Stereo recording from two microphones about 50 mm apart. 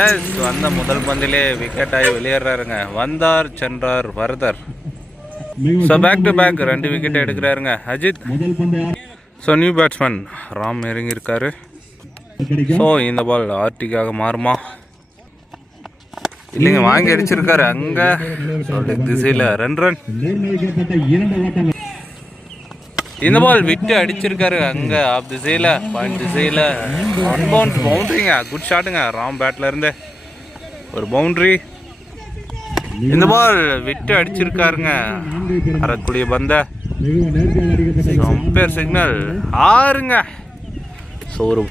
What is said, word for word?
வந்த முதல் பந்திலே விக்கெட் ஆகி வெளியேறாருங்க. வந்தார் சென்றார் Varadar. So back to back ரெண்டு wicket எடுக்கிறாருங்க Ajith. So new batsman Ram இறங்கியிருக்காரு. So இந்த பால் ஆர்டிக்காக மாறுமா இல்லைங்க, வாங்கி அடிச்சிருக்காரு அங்கே திசையில் ரன் ரன். இந்த பால் விட்டு அடிச்சிருக்காரு அங்கே ஆஃப் திசையில் பாயிண்ட் திசையில் ஒன் பவுண்ட் பவுண்ட்ரிங்க. குட் ஷாட்டுங்க ராம் பேட்டில் இருந்து ஒரு பவுண்ட்ரி. இந்த பால் விட்டு அடிச்சிருக்காருங்க அறக்கூடிய பந்த அம்பேர் சிக்னல் ஆறுங்க. ஸோ ஒரு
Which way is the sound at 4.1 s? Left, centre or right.
Left.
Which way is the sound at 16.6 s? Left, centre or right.
Left.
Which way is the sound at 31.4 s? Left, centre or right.
Left.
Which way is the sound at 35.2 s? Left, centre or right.
Centre.